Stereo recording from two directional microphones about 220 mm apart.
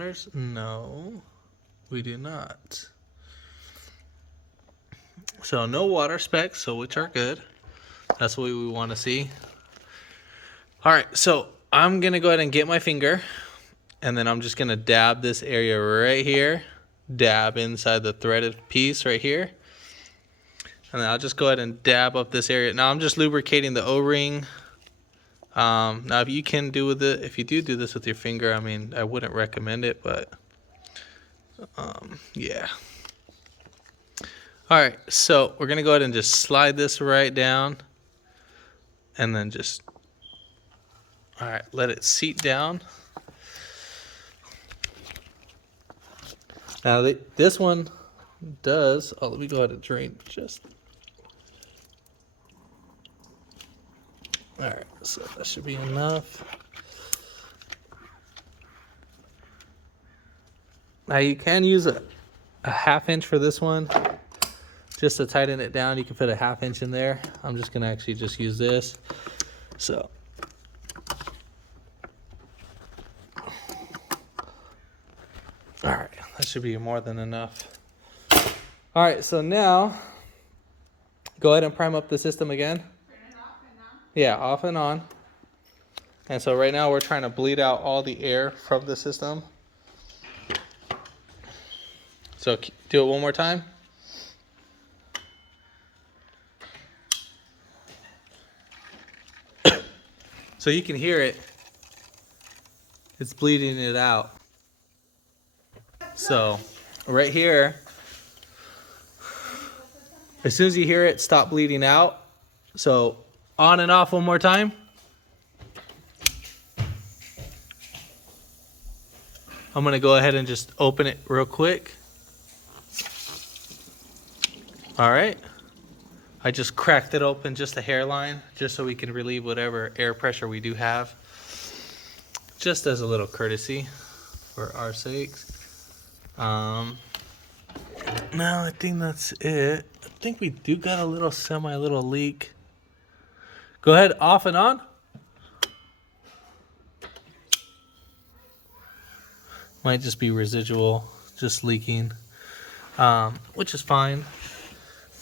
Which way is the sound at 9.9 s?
5° right (ahead or behind).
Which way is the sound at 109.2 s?
50° left (ahead or behind).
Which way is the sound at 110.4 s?
10° left (ahead or behind).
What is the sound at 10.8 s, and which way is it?
Speech, centre (ahead or behind).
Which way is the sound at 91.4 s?
20° right (ahead or behind).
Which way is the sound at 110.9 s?
15° left (ahead or behind).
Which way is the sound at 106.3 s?
10° left (ahead or behind).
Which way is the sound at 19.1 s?
5° left (ahead or behind).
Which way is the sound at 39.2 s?
Centre (ahead or behind).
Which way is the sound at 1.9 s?
20° right (ahead or behind).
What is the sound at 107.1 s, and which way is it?
Speech, 15° left (ahead or behind).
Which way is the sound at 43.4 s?
Centre (ahead or behind).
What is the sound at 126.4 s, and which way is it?
Speech, 5° left (ahead or behind).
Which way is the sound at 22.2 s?
5° right (ahead or behind).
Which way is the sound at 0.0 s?
15° right (ahead or behind).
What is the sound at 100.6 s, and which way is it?
Speech, 5° left (ahead or behind).